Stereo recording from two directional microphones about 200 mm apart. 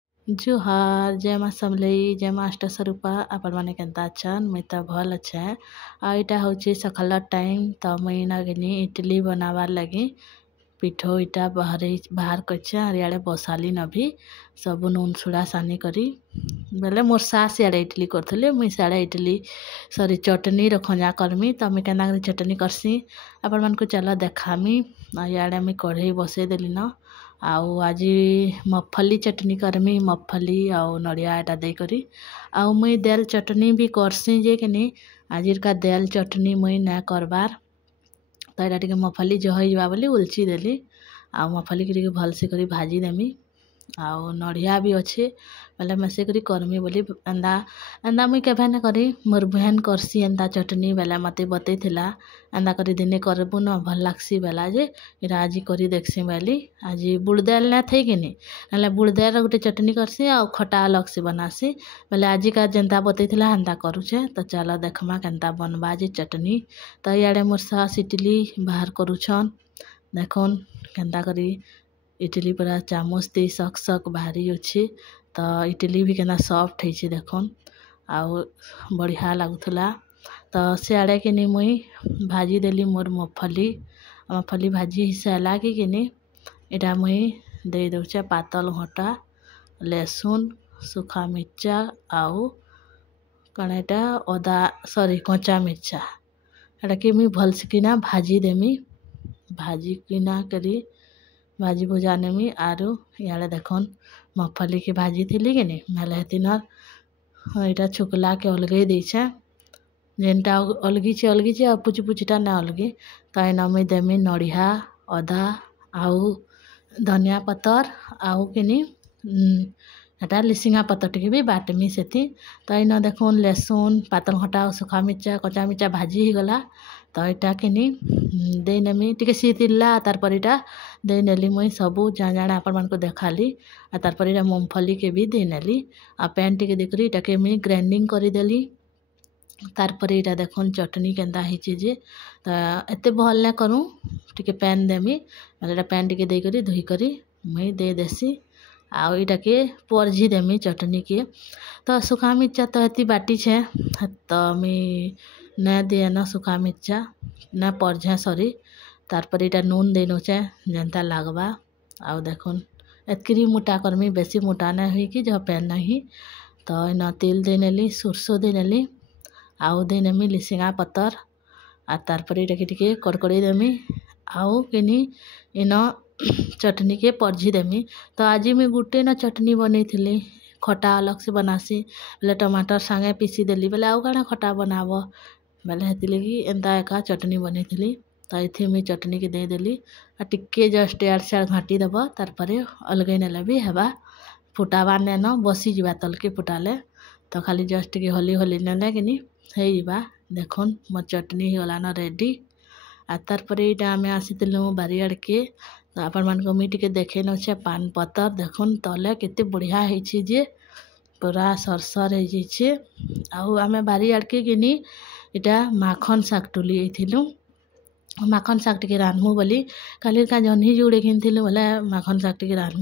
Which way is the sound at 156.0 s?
50° left (ahead or behind).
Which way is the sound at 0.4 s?
50° left (ahead or behind).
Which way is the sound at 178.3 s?
50° left (ahead or behind).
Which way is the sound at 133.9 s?
50° left (ahead or behind).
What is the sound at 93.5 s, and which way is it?
A woman's voice, 45° left (ahead or behind).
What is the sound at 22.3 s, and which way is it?
Speech, 50° left (ahead or behind).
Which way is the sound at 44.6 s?
45° left (ahead or behind).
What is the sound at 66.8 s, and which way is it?
Speech, 50° left (ahead or behind).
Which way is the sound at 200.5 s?
45° left (ahead or behind).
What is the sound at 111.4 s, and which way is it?
A woman's voice, 50° left (ahead or behind).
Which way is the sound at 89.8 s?
50° left (ahead or behind).